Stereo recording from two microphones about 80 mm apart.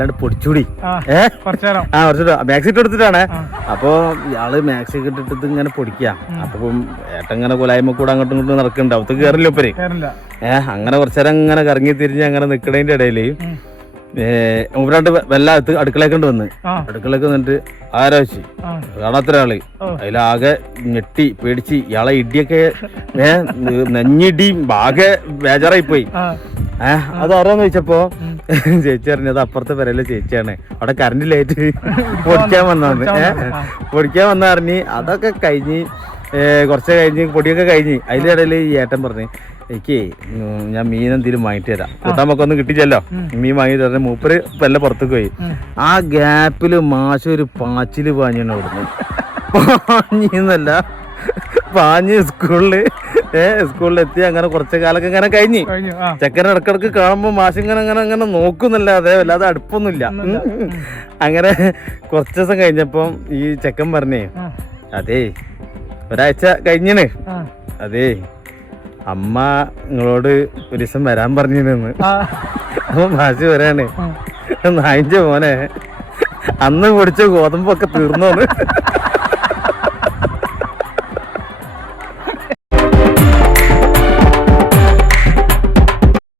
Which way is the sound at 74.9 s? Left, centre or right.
Centre.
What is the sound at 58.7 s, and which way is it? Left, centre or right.
Speech, left.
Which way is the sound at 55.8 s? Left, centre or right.
Left.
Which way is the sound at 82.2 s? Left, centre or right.
Left.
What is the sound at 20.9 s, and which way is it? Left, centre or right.
Speech, left.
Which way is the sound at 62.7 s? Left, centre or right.
Left.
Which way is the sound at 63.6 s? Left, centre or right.
Left.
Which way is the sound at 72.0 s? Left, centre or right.
Left.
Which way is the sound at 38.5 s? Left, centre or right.
Left.